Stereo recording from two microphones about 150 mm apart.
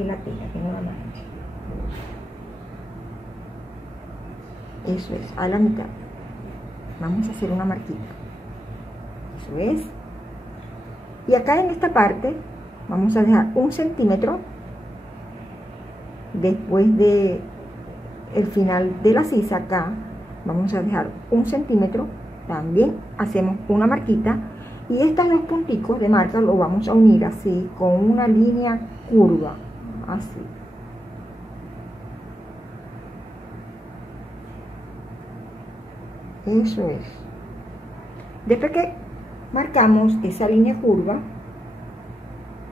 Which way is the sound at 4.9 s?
25° left (ahead or behind).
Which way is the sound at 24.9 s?
20° left (ahead or behind).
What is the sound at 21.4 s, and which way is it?
A woman's voice, 20° left (ahead or behind).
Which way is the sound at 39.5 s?
50° left (ahead or behind).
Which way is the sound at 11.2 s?
20° left (ahead or behind).